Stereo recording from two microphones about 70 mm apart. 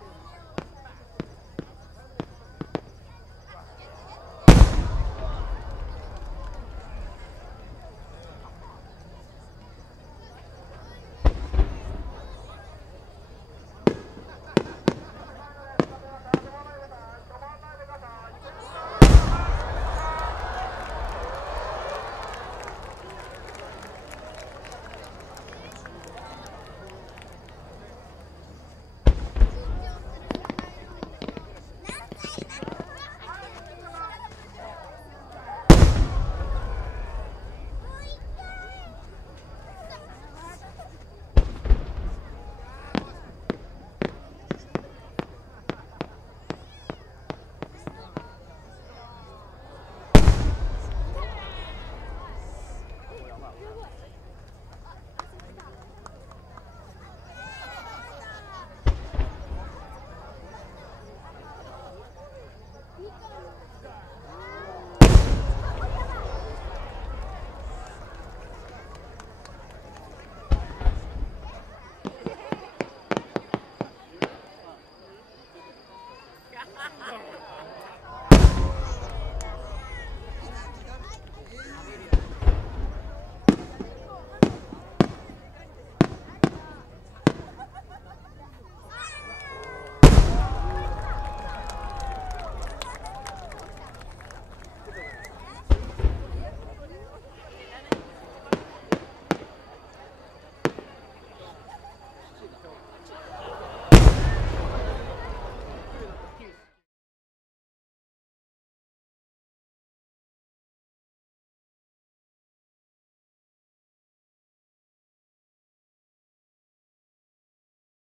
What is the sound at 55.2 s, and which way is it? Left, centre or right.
Clip-clop, right.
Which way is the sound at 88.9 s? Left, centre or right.
Left.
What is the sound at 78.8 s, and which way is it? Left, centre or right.
Music, left.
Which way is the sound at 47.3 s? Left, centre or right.
Centre.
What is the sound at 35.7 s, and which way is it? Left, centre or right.
Fireworks, centre.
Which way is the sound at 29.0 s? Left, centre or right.
Centre.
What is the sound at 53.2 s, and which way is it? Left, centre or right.
Boat, left.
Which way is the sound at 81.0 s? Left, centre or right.
Left.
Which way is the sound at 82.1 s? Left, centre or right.
Centre.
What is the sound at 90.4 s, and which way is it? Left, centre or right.
Run, left.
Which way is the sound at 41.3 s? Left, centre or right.
Centre.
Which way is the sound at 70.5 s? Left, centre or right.
Centre.